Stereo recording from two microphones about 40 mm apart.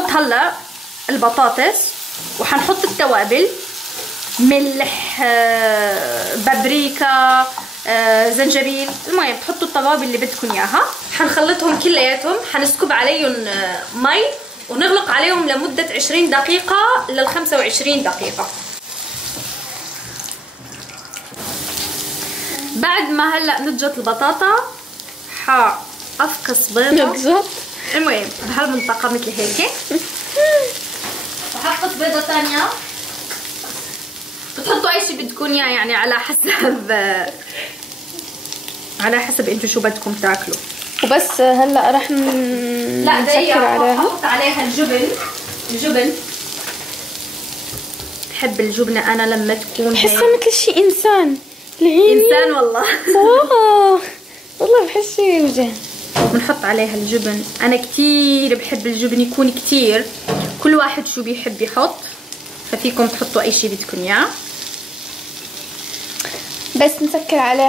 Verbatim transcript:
هلا البطاطس وحنحط التوابل، ملح، بابريكا، زنجبيل، المهم تحطوا التوابل اللي بدكم اياها. حنخلطهم كلياتهم، حنسكب عليهم مي ونغلق عليهم لمدة عشرين دقيقة لل خمسة وعشرين دقيقة. بعد ما هلا نضجت البطاطا حافقص بيضة، المهم بهالمنطقة مثل هيك، وحافقص بيضة ثانية. بتحطوا اي شيء بدكم اياه يعني على حسب على حسب انتم شو بدكم تاكلوا. وبس هلا رح ن... لا نسكر عليها. احط عليها الجبن. الجبن بحب الجبنه انا لما تكون بحسها مثل شيء انسان. العين انسان والله. واو والله بحس شيء وجه. بنحط عليها الجبن، انا كثير بحب الجبن يكون كثير، كل واحد شو بيحب يحط، ففيكم تحطوا اي شيء بدكم اياه. بس نسكر عليها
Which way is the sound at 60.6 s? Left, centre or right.
Right.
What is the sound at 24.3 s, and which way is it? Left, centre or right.
Speech, centre.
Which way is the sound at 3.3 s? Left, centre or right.
Right.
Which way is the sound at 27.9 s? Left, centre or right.
Centre.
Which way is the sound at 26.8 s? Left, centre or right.
Right.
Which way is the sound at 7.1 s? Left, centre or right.
Right.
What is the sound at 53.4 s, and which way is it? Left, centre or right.
Speech, centre.